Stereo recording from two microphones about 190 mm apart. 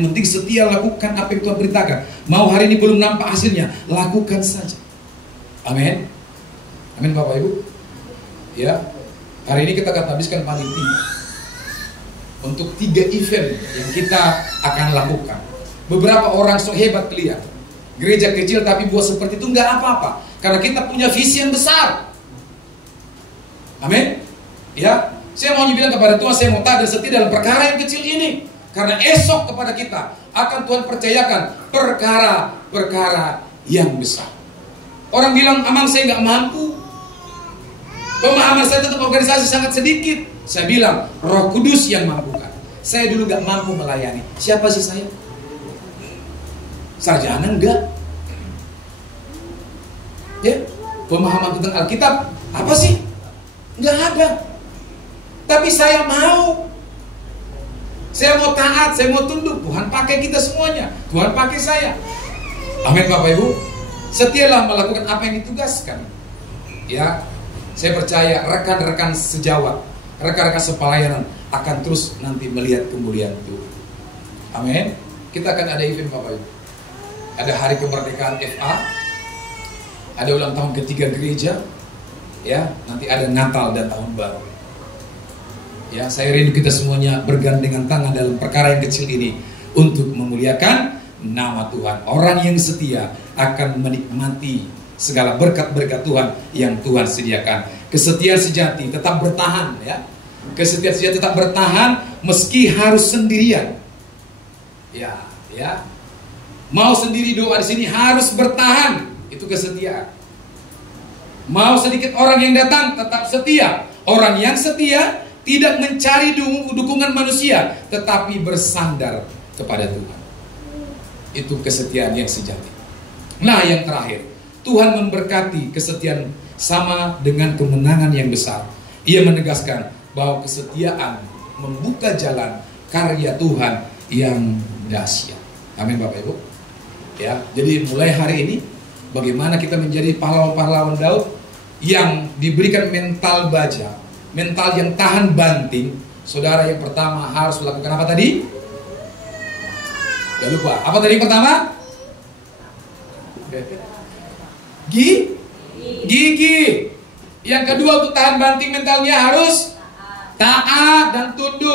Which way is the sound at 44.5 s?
45° left (ahead or behind).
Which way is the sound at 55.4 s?
45° left (ahead or behind).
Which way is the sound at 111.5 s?
45° left (ahead or behind).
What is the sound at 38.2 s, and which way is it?
A woman's voice, 45° left (ahead or behind).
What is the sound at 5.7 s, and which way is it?
A man's voice, 45° left (ahead or behind).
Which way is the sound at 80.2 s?
45° left (ahead or behind).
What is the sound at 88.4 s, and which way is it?
Speech, 45° left (ahead or behind).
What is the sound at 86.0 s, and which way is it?
Speech, 45° left (ahead or behind).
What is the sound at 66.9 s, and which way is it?
A man's voice, 45° left (ahead or behind).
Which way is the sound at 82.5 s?
45° left (ahead or behind).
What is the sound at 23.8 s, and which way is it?
A woman's voice, 45° left (ahead or behind).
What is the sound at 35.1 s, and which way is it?
A woman's voice, 45° left (ahead or behind).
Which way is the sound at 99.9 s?
45° left (ahead or behind).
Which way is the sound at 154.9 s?
45° left (ahead or behind).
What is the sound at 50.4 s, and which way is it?
A man's voice, 45° left (ahead or behind).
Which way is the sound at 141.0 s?
50° left (ahead or behind).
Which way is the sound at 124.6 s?
45° left (ahead or behind).